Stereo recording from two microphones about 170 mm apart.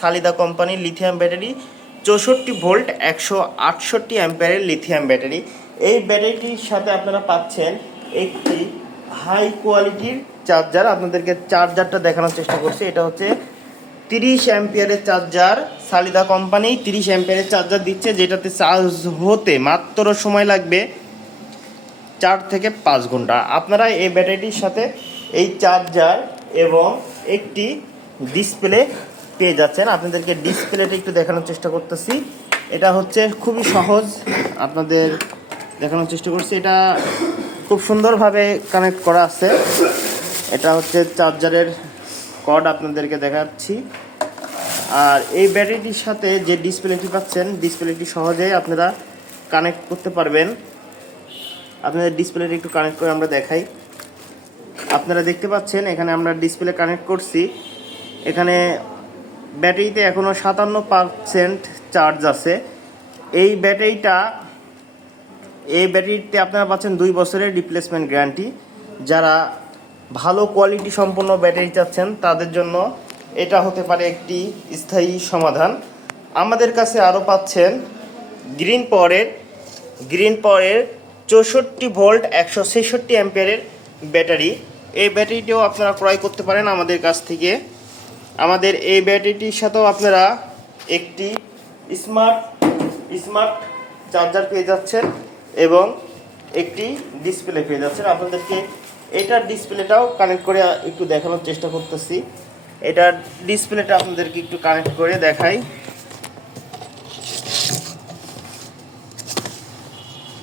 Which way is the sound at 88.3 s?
5° left (ahead or behind).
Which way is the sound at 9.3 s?
35° right (ahead or behind).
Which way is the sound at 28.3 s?
15° right (ahead or behind).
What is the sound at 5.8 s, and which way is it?
Speech, 25° right (ahead or behind).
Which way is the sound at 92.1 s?
35° right (ahead or behind).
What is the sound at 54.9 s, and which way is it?
Speech, 20° right (ahead or behind).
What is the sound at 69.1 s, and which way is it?
A man's voice, 25° right (ahead or behind).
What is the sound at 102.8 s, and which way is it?
Speech, 15° right (ahead or behind).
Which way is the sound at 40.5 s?
20° right (ahead or behind).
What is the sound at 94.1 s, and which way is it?
Speech, 25° right (ahead or behind).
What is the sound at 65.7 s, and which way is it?
Speech, 20° right (ahead or behind).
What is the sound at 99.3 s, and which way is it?
Speech, 25° right (ahead or behind).